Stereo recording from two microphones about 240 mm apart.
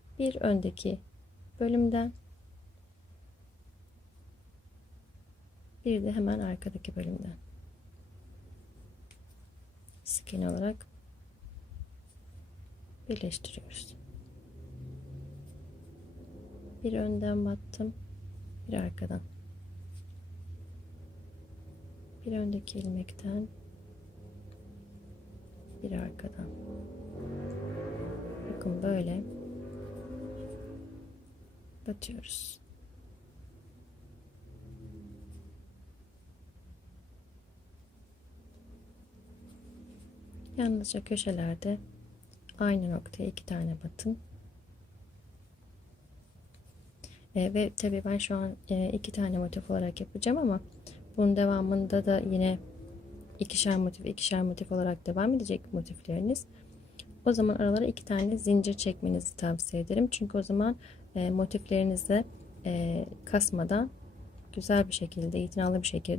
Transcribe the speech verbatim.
bir öndeki bölümden, bir de hemen arkadaki bölümden sık iğne olarak birleştiriyoruz. Bir önden battım, bir arkadan. Bir öndeki ilmekten, bir arkadan. Bakın böyle batıyoruz. Yalnızca köşelerde aynı noktaya iki tane batın. E, ve tabii ben şu an e, iki tane motif olarak yapacağım ama bunun devamında da yine ikişer motif, ikişer motif olarak devam edecek motifleriniz. O zaman aralara iki tane zincir çekmenizi tavsiye ederim. Çünkü o zaman e, motiflerinizi e, kasmadan güzel bir şekilde, itinalı bir şekilde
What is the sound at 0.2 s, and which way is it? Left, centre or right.
Speech, left.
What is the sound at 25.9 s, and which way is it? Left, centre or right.
Speech, left.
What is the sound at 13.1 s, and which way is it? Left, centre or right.
Speech, left.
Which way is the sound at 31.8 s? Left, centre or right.
Left.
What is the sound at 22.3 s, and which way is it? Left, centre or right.
Speech, left.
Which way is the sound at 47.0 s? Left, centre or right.
Left.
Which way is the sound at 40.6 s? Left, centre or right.
Left.